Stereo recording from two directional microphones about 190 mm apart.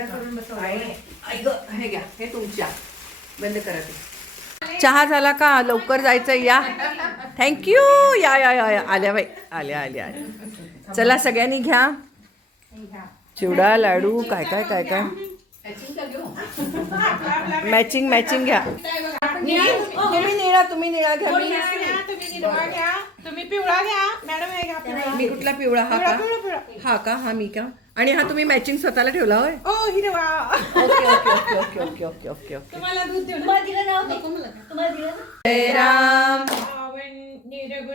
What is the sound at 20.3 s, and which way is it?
A woman's voice, 20° right (ahead or behind).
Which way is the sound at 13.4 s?
10° right (ahead or behind).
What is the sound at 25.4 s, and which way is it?
A woman's voice, 55° right (ahead or behind).